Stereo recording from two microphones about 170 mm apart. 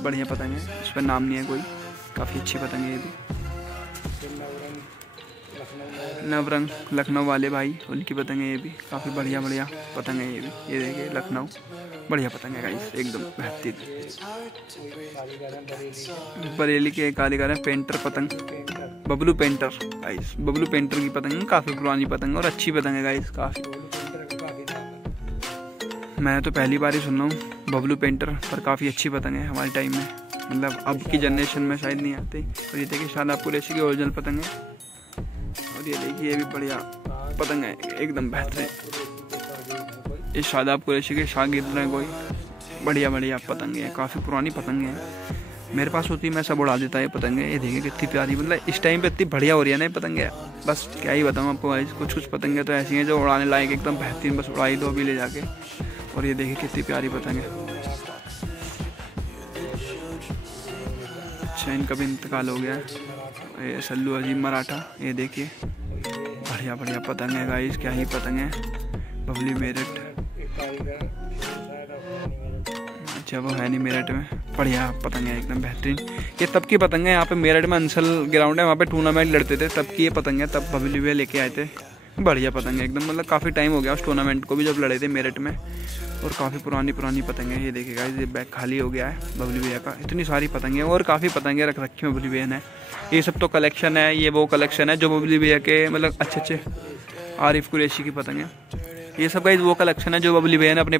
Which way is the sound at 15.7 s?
Centre (ahead or behind).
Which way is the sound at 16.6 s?
15° left (ahead or behind).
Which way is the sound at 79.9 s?
15° left (ahead or behind).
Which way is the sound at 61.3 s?
Centre (ahead or behind).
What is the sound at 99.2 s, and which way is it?
Speech, 10° left (ahead or behind).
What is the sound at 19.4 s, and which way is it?
Speech, centre (ahead or behind).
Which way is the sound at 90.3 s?
Centre (ahead or behind).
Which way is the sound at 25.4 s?
Centre (ahead or behind).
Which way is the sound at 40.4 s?
Centre (ahead or behind).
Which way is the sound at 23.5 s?
Centre (ahead or behind).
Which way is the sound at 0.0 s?
20° left (ahead or behind).